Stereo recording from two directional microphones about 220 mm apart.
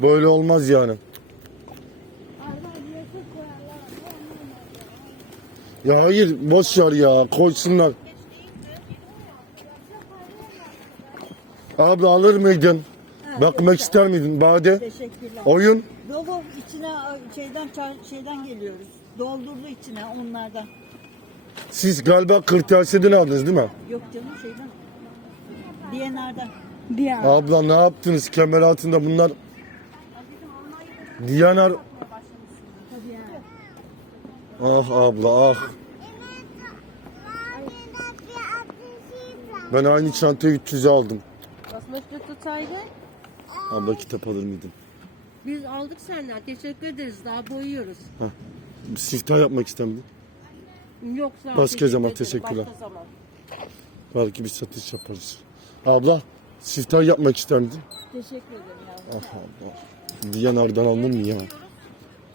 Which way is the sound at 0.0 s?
60° right (ahead or behind).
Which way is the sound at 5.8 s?
50° right (ahead or behind).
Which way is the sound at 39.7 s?
55° right (ahead or behind).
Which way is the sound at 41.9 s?
20° right (ahead or behind).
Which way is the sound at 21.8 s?
50° right (ahead or behind).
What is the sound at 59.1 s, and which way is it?
Speech, 55° right (ahead or behind).